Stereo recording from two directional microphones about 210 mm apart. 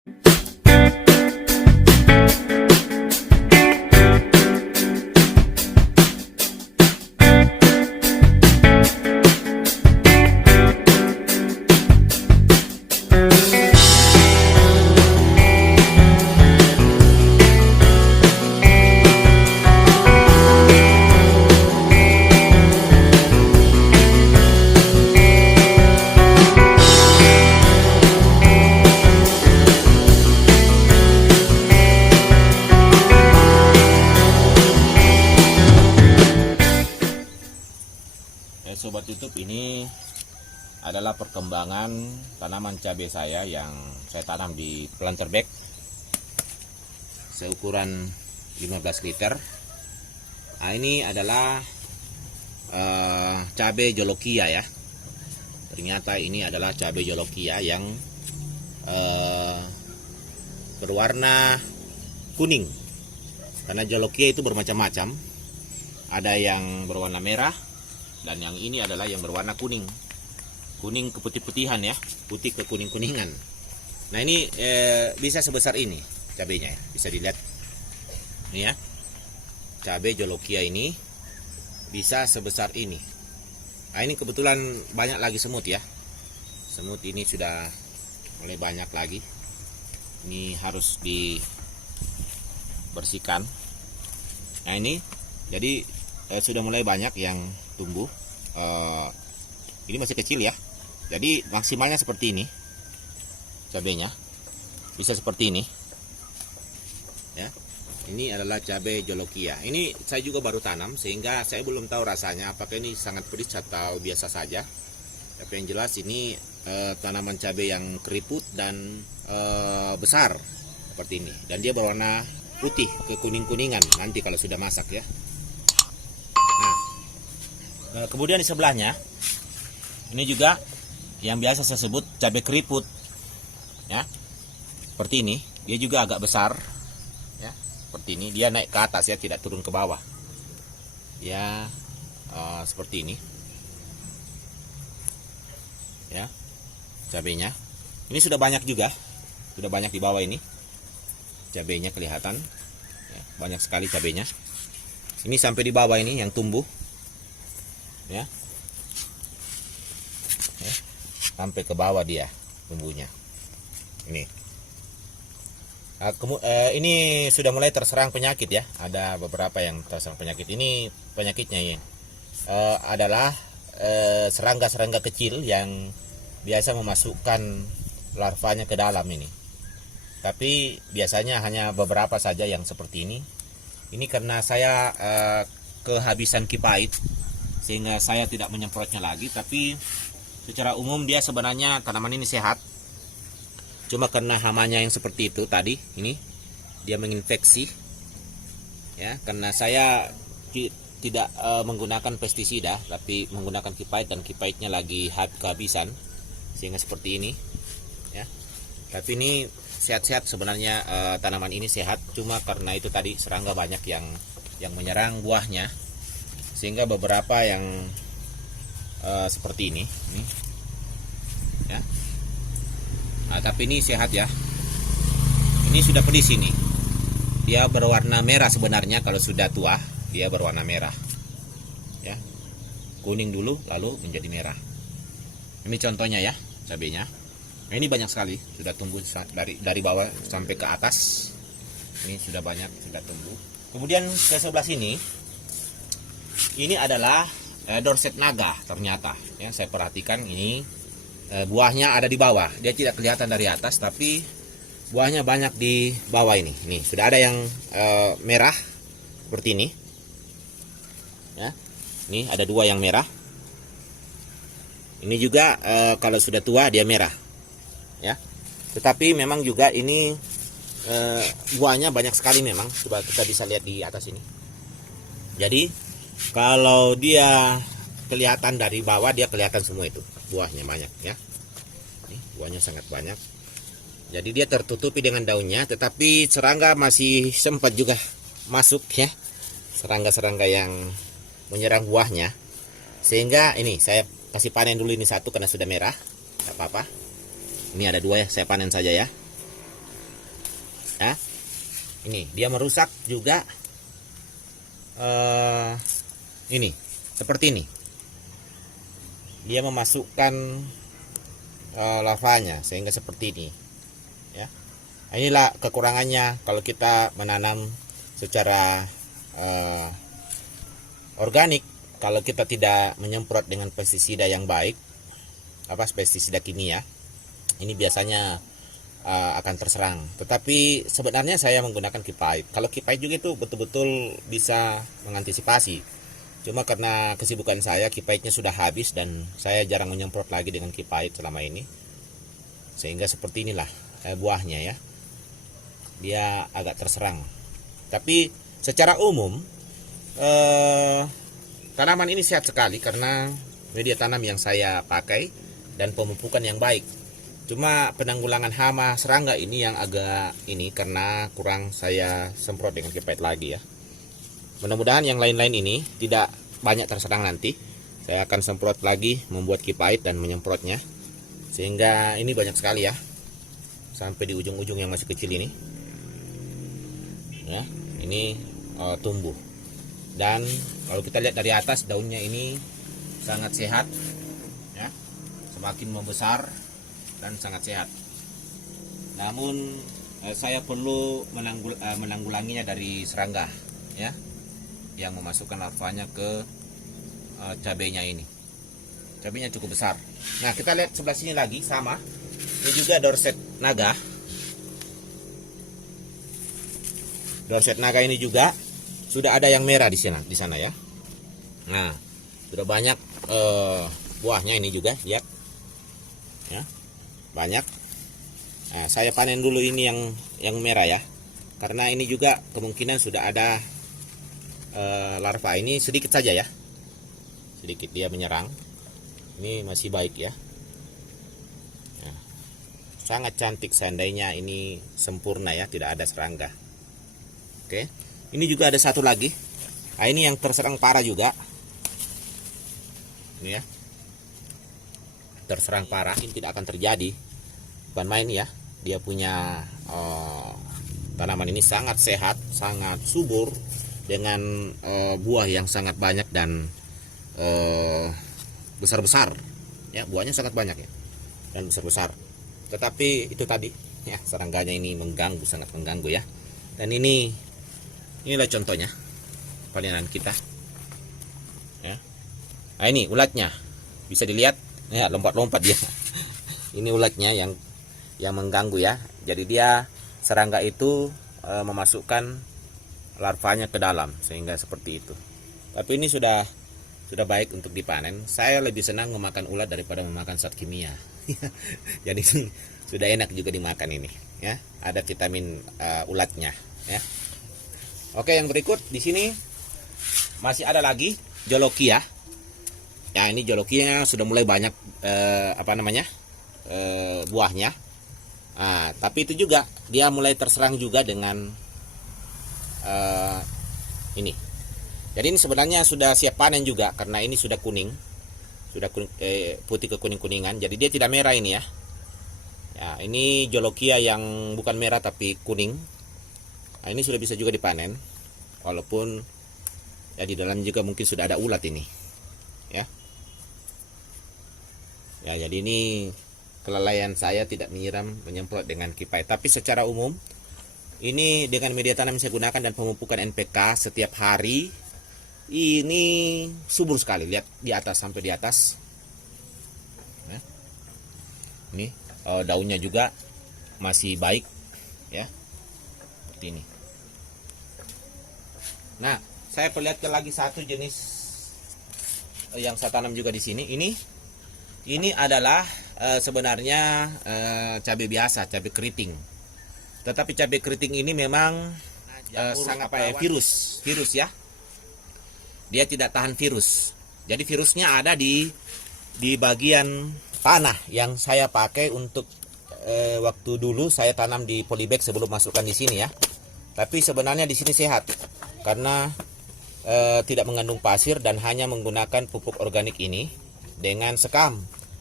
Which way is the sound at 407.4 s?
35° right (ahead or behind).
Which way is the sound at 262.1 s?
30° right (ahead or behind).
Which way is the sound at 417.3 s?
35° right (ahead or behind).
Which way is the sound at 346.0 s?
35° right (ahead or behind).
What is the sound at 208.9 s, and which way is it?
Speech, 45° right (ahead or behind).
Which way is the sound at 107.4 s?
45° right (ahead or behind).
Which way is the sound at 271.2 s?
30° right (ahead or behind).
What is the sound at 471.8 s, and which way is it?
Speech, 35° right (ahead or behind).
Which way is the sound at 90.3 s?
40° right (ahead or behind).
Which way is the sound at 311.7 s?
35° right (ahead or behind).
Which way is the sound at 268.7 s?
10° right (ahead or behind).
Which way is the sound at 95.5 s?
35° right (ahead or behind).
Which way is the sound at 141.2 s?
30° right (ahead or behind).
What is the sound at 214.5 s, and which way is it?
Speech, 45° right (ahead or behind).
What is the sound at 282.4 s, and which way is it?
Speech, 40° right (ahead or behind).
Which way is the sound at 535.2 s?
35° right (ahead or behind).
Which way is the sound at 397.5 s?
45° right (ahead or behind).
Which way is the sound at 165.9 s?
35° right (ahead or behind).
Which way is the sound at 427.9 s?
30° right (ahead or behind).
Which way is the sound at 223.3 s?
50° right (ahead or behind).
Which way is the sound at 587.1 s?
20° right (ahead or behind).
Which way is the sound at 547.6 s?
45° right (ahead or behind).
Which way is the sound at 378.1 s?
30° right (ahead or behind).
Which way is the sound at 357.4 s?
40° right (ahead or behind).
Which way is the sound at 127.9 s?
35° right (ahead or behind).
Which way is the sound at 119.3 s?
45° right (ahead or behind).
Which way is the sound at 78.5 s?
50° right (ahead or behind).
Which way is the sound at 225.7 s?
50° right (ahead or behind).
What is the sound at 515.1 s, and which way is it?
Speech, 25° right (ahead or behind).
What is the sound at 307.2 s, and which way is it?
Speech, 50° right (ahead or behind).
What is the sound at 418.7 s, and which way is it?
Speech, 35° right (ahead or behind).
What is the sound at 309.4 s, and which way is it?
Speech, 35° right (ahead or behind).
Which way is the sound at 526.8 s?
30° right (ahead or behind).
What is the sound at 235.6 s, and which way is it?
Speech, 45° right (ahead or behind).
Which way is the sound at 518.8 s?
30° right (ahead or behind).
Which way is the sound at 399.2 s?
45° right (ahead or behind).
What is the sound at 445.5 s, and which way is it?
Speech, 40° right (ahead or behind).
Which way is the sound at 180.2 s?
35° right (ahead or behind).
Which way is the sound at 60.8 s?
45° right (ahead or behind).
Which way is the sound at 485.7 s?
25° right (ahead or behind).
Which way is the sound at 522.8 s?
30° right (ahead or behind).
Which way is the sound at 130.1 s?
30° right (ahead or behind).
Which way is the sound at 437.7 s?
45° right (ahead or behind).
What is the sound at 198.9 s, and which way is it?
Speech, 50° right (ahead or behind).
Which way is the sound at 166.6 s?
35° right (ahead or behind).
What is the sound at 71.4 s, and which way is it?
Speech, 30° right (ahead or behind).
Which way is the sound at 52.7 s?
45° right (ahead or behind).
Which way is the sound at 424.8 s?
40° right (ahead or behind).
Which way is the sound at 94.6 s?
30° right (ahead or behind).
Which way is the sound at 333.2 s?
40° right (ahead or behind).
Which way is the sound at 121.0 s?
45° right (ahead or behind).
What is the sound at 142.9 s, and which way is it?
Speech, 25° right (ahead or behind).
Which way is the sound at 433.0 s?
30° right (ahead or behind).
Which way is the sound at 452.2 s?
35° right (ahead or behind).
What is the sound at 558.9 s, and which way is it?
Speech, 40° right (ahead or behind).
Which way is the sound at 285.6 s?
45° right (ahead or behind).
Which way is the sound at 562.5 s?
35° right (ahead or behind).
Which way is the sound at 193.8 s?
30° right (ahead or behind).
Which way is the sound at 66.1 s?
40° right (ahead or behind).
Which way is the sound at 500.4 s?
35° right (ahead or behind).